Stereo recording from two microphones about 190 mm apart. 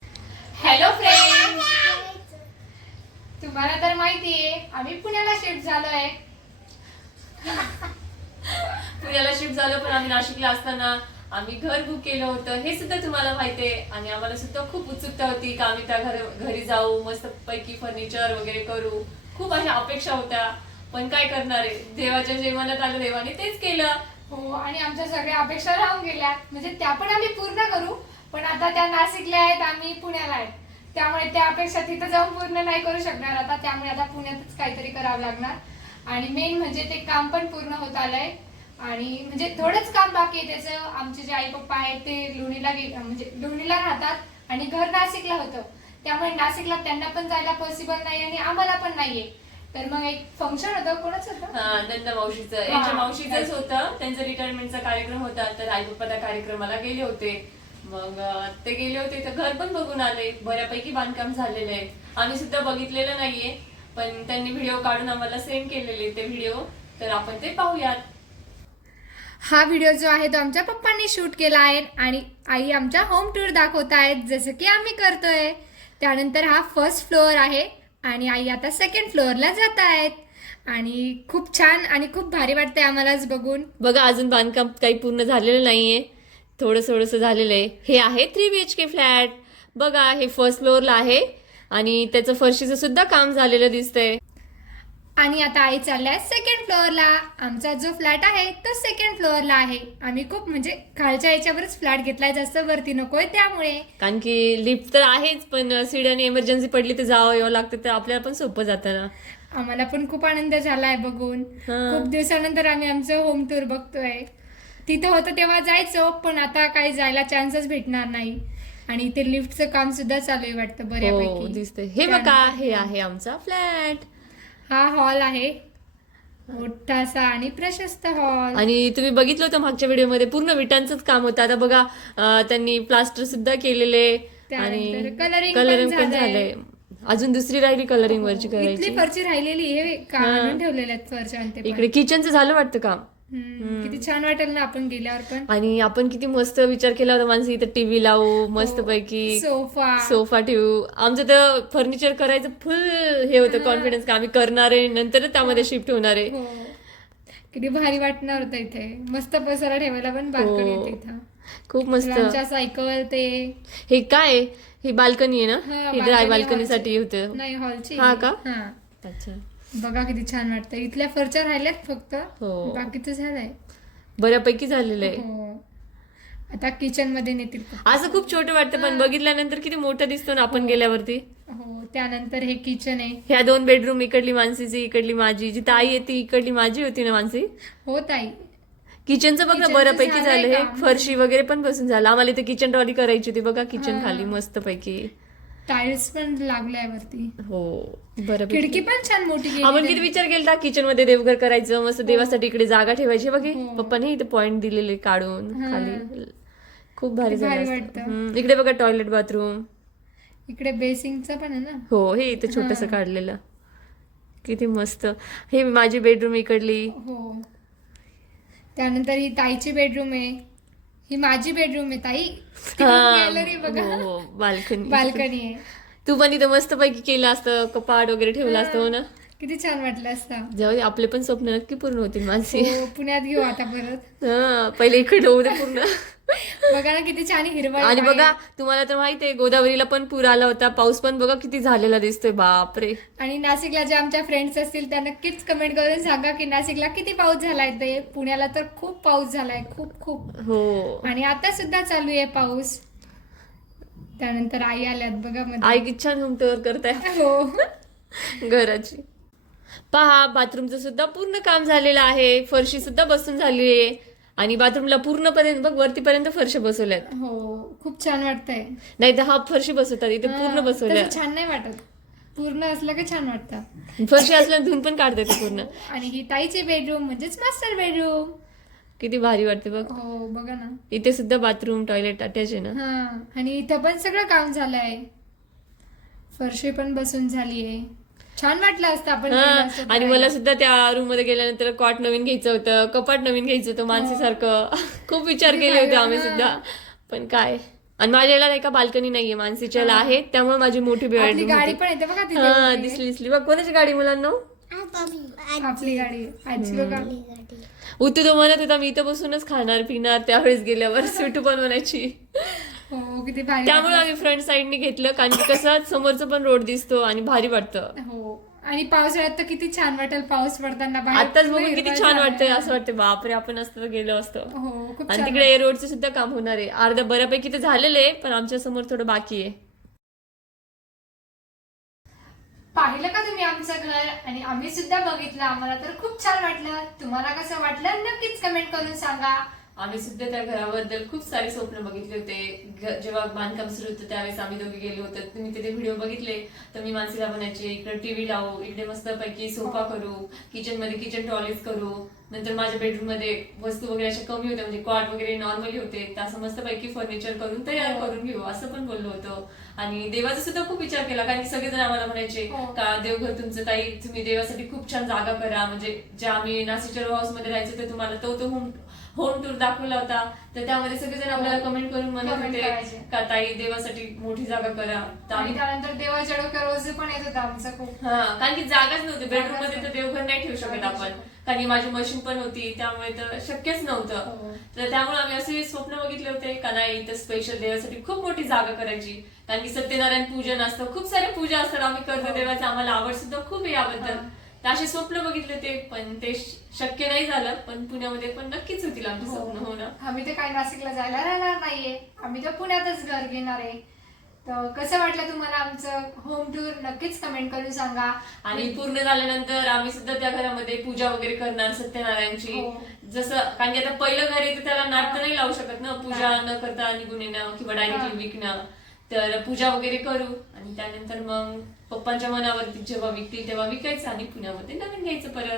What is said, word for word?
Hello friends, तुम्हाला तर माहिती आहे आम्ही पुण्याला शिफ्ट झालोय. पुण्याला शिफ्ट झालो, पण आम्ही नाशिकला असताना आम्ही घर बुक केलं होतं हे सुद्धा तुम्हाला माहिती आहे. आणि आम्हाला सुद्धा खूप उत्सुकता होती की आम्ही त्या घर घरी जाऊ, मस्त पैकी फर्निचर वगैरे करू. खूप अशा अपेक्षा होत्या, पण काय करणार आहे, देवाच्या जे मनात आलं देवाने तेच केलं. हो, आणि आमच्या सगळ्या अपेक्षा राहून गेल्या, म्हणजे त्या पण आम्ही पूर्ण करू. पण आता त्या नाशिकला आहेत, आम्ही पुण्याला आहेत, त्यामुळे त्या अपेक्षा तिथं जाऊन पूर्ण नाही करू शकणार आता. त्यामुळे आता पुण्यातच काहीतरी करावं लागणार. आणि मेन म्हणजे ते काम पण पूर्ण होत आलंय, आणि म्हणजे थोडंच काम बाकी आहे त्याचं. आमचे जे आई पप्पा आहेत ते लोणीला म्हणजे लोणीला राहतात आणि घर नाशिकला होतं, त्यामुळे नाशिकला त्यांना पण जायला पॉसिबल नाही आणि आम्हाला पण नाहीये. तर मग एक फंक्शन होतं, कोणाच होतं, नंद मावशीचं, यांच्या मावशीचंच होतं, त्यांचा रिटायरमेंटचा कार्यक्रम होता. तर आई पप्पा त्या कार्यक्रमाला गेले होते. मग ते गेले होते तर घर पण बघून आले, बऱ्यापैकी बांधकाम झालेलं आहे. आम्ही सुद्धा बघितलेलं नाहीये, पण त्यांनी व्हिडिओ काढून आम्हाला सेंड केलेले ते व्हिडिओ, तर आपण ते पाहूयात. हा व्हिडिओ जो आहे तो आमच्या पप्पांनी शूट केला आहे आणि आई आमच्या होम टूर दाखवत आहेत जसं की आम्ही करतोय. त्यानंतर हा फर्स्ट फ्लोअर आहे आणि आई आता सेकंड फ्लोअरला जात आहेत. आणि खूप छान आणि खूप भारी वाटतंय आम्हालाच बघून. बघा, अजून बांधकाम काही पूर्ण झालेलं नाहीये, थोडं थोडंसं झालेलं आहे. हे आहे थ्री बी एच के फ्लॅट. बघा, हे फर्स्ट फ्लोअरला आहे आणि त्याचं फरशीचं सुद्धा काम झालेलं दिसतंय. आणि आता आई चाललाय सेकंड फ्लोअरला. आमचा जो फ्लॅट आहे तो सेकंड फ्लोअरला आहे. आम्ही खूप म्हणजे खालच्या याच्यावरच फ्लॅट घेतलाय, जास्त वरती नकोय त्यामुळे. कारण की लिफ्ट तर आहेच, पण सीडीने इमर्जन्सी पडली तर जावं यावं लागतं, तर आपल्याला पण सोपं जातं ना. आम्हाला पण खूप आनंद झालाय बघून. खूप दिवसानंतर आम्ही आमचं होम टूर बघतोय. तिथं होतं तेव्हा जायचो, पण आता काही जायला चान्सच भेटणार नाही. आणि इथे लिफ्टचं काम सुद्धा चालू आहे वाटतं बऱ्यापैकी दिसतंय. हे बघा, हे आहे आमचा फ्लॅट. हा हॉल आहे, मोठासा आणि प्रशस्त हॉल. आणि तुम्ही बघितलं होतं मागच्या व्हिडिओमध्ये पूर्ण विटांचंच काम होतं. आता बघा, त्यांनी प्लास्टर सुद्धा केलेले आणि कलरिंग पण झालंय. अजून दुसरी राहिली कलरिंग वरची करायची, फरची राहिलेली आहे, काढून ठेवलेल्या फरच्या. इकडे किचनचं झालं वाटतं काम. किती छान वाटेल ना आपण गेल्यावर पण. आणि आपण किती मस्त विचार केला होता माणसं, इथं टीव्ही लावू, मस्त पैकी सोफा सोफा ठेवू. आमचं तर फर्निचर करायचं फुल हे होतं कॉन्फिडन्स का आम्ही करणार आहे, नंतर त्यामध्ये शिफ्ट होणार आहे. किती भारी वाटणार होतं इथे. मस्त पसारा ठेवायला पण बाल्कनी येते इथं, खूप मस्त. सायकल ते हे काय, ही बाल्कनी आहे ना, ही ड्राय बाल्कनीसाठी होतं. नाही, हॉलची. हा का, अच्छा. बघा किती छान वाटतं. इथल्या फरच्या राहिल्यात फक्त, बाकीचं झालंय, बऱ्यापैकी झालेलं आहे. आता किचन मध्ये नेतील. असं खूप छोटं वाटतं, पण बघितल्यानंतर किती मोठं दिसतो ना आपण गेल्यावरती. हो, त्यानंतर हे किचन आहे. ह्या दोन बेडरूम, इकडली मानसीची, इकडली माझी. जी ताई येते इकडली माझी होती ना मानसी. हो ताई. किचनचं बघ ना बऱ्यापैकी झालं. हे फरशी वगैरे पण बसून झालं. आम्हाला इथे किचन ट्रॉली करायची होती. बघा, किचन खाली मस्त पैकी टाइल्स पण लागलाय वरती. हो, बरं. खिडकी पण छान मोठी. आपण किती विचार केला किचन मध्ये देवघर करायचं, मस्त देवासाठी इकडे जागा ठेवायची. बघे, पप्पाने इथे पॉइंट दिलेले काढून खाली, खूप भारी झालं. इकडे बघा टॉयलेट बाथरूम, इकडे बेसिंगचं पण आहे ना. हो, हे इथे छोटस काढलेलं, किती मस्त. हे माझी बेडरूम इकडली. हो, त्यानंतर ही ताईची बेडरूम आहे, ही माझी बेडरूम आहे ताई. गॅलरी बघा, बाल्कनी बाल्कनी आहे. तू पण इथं मस्त पैकी केलं असतं, कपाट वगैरे ठेवलं असतं. हो ना, किती छान वाटलं असतं. जेव्हा आपले पण स्वप्न नक्की पूर्ण होतील माझे. पुण्यात घेऊ आता परत. हा, पहिले इकडे होऊ दे पूर्ण. बघा ना किती छान हिरवळ. आणि बघा तुम्हाला तर माहितीये गोदावरीला पण पूर आला होता, पाऊस पण बघा किती झालेला दिसतोय. बापरे. आणि नाशिकला जे आमच्या फ्रेंड्स असतील त्या नक्कीच कमेंट करून सांगा की नाशिकला किती पाऊस झालाय. ते पुण्याला तर खूप पाऊस झालाय, खूप खूप. हो, आणि आता सुद्धा चालू आहे पाऊस. त्यानंतर आई आल्यात बघा, आई किती छान होम टूर करताय. हो घराची. पहा बाथरूमचं सुद्धा पूर्ण काम झालेलं आहे, फरशी सुद्धा बसून झाली आहे. आणि बाथरूमला पूर्णपर्यंत बघ वरतीपर्यंत फरशी बसवल्यात. हो, खूप छान वाटतंय. नाही तर हा फरशी बसवतात, इथे पूर्ण बसवल्या. छान नाही वाटत, पूर्ण असलं का छान वाटतं. फरशी असलं धुवून पण काढता येते पूर्ण. आणि ही ताईची बेडरूम म्हणजेच मास्टर बेडरूम, किती भारी वाटते बघ. हो बघा ना, इथे सुद्धा बाथरूम टॉयलेट अटॅच आहे ना. हा, आणि इथं पण सगळं काम झालंय, फरशी पण बसून झालीये. छान वाटलं असतं आपण. आणि मला सुद्धा त्या रूम मध्ये गेल्यानंतर कॉट नवीन घ्यायचं होतं, कपाट नवीन घ्यायचं होतं मानसीसारखं. खूप विचार केले होते आम्ही सुद्धा, पण काय. आणि माझ्याला नाही का बाल्कनी नाहीये, मानसीच्याला आहे, त्यामुळे माझी मोठी बेडरूम. गाडी पण येते बघा, दिसली दिसली बघ. कोणाची गाडी मुलांना? आपली गाडी. आजी बघा. उतू तो म्हणत होता मी इथं बसूनच खाणार पिणार, त्यावेळेस गेल्यावर स्वीटू पण म्हणायची. हो, किती भारी. त्यामुळे आम्ही फ्रंट साईडने घेतलं, कारण की कसं समोरचं पण रोड दिसतो आणि भारी वाटतं. हो, आणि पावसाळ्यात तर किती छान वाटेल पाऊस पडताना. आताच बघून किती छान वाटतंय, असं वाटतं बापरे आपण असतं गेलो असतं. हो, आणि तिकडे रोडचं सुद्धा काम होणार आहे, अर्धा बऱ्यापैकी तर झालेलं आहे, पण आमच्या समोर थोडं बाकी आहे. पाहिलं का तुम्ही आमचं घर? आणि आम्ही सुद्धा बघितलं, आम्हाला तर खूप छान वाटलं. तुम्हाला कसं वाटलं नक्कीच कमेंट करून सांगा. आम्ही सुद्धा त्या घराबद्दल खूप सारे स्वप्न बघितले होते. जेव्हा बांधकाम सुरू होतं त्यावेळेस आम्ही दोघे गेलो होतो. तुम्ही तिथे व्हिडिओ बघितले तर मी मानसीला बनायचे इकडे टीव्ही लावू, इकडे मस्त पैकी सोफा करू, किचन मध्ये किचन टॉयलेट करू. नंतर माझ्या बेडरूम मध्ये वस्तू वगैरे अशा कमी होत्या, म्हणजे कॉट वगैरे नॉर्मली होते, असं मस्त पैकी फर्निचर करून तयार करून घेऊ असं पण बोललो होतो. आणि देवाचा सुद्धा खूप विचार केला, कारण की सगळेजण आम्हाला म्हणायचे का देवघर तुमचं ताई तुम्ही देवासाठी खूप छान जागा करा. म्हणजे जे आम्ही नाशिकच्या रो हाऊस मध्ये राहायचो तर तुम्हाला तो तो होम होम टूर दाखवला होता, तर त्यामध्ये सगळेजण आपल्याला कमेंट करून म्हणत होते का ताई देवासाठी मोठी जागा करा. आणि त्यानंतर देवाच्या डोक्यावर रोज पण येत होता आमचं खूप. हा, कारण की जागाच नव्हती बेडरूम मध्ये, तर देवघर नाही ठेवू शकत आपण, कारण की माझी मशीन पण होती त्यामुळे तर शक्यच नव्हतं. तर त्यामुळे आम्ही असे स्वप्न बघितले होते का नाही इथं स्पेशल देवासाठी खूप मोठी जागा करायची, कारण की सत्यनारायण पूजन असतं, खूप सारे पूजा असतात आम्ही करतो देवाचं, आम्हाला आवड सुद्धा खूप आहे याबद्दल. असे स्वप्न बघितले ते, पण ते शक्य नाही झालं. पण पुण्यामध्ये पण नक्कीच होतील आमचे स्वप्न. हो ना, आम्ही तर काही नाशिकला जायला राहणार नाहीये, आम्ही तर पुण्यातच घर घेणार आहे. तर कसं वाटलं तुम्हाला आमचं होम टूर नक्कीच कमेंट करून सांगा. आणि पूर्ण झाल्यानंतर आम्ही सुद्धा त्या घरामध्ये पूजा वगैरे करणार सत्यनारायणची. जसं कारण की आता पहिलं घर येतं त्याला नाट्य नाही लावू शकत ना, पूजा न करता निघून येणं किंवा डायरेक्टली विकणं. तर पूजा वगैरे करू आणि त्यानंतर मग पप्पांच्या मनावरती जेव्हा विकतील तेव्हा विकायचं आणि पुण्यामध्ये नवीन घ्यायचं परत.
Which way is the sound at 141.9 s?
45° right (ahead or behind).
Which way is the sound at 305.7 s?
45° right (ahead or behind).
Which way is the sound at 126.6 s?
45° right (ahead or behind).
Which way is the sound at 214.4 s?
50° right (ahead or behind).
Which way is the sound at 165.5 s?
50° right (ahead or behind).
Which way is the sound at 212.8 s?
45° right (ahead or behind).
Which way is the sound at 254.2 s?
50° right (ahead or behind).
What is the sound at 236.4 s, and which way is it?
A woman's voice, 50° right (ahead or behind).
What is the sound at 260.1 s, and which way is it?
A woman's voice, 45° right (ahead or behind).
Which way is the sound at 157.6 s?
50° right (ahead or behind).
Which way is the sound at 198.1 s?
50° right (ahead or behind).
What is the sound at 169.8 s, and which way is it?
A woman's voice, 50° right (ahead or behind).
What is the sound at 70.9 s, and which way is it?
A woman's voice, 45° right (ahead or behind).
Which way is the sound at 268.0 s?
40° right (ahead or behind).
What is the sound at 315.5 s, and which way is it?
A woman's voice, 40° right (ahead or behind).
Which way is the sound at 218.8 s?
50° right (ahead or behind).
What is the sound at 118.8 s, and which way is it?
A woman's voice, 40° right (ahead or behind).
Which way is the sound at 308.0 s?
50° right (ahead or behind).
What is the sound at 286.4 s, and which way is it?
A woman's voice, 45° right (ahead or behind).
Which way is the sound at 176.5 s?
50° right (ahead or behind).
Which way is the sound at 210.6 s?
50° right (ahead or behind).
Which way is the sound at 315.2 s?
60° right (ahead or behind).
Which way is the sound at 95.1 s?
40° right (ahead or behind).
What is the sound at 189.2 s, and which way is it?
A woman's voice, 45° right (ahead or behind).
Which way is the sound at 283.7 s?
45° right (ahead or behind).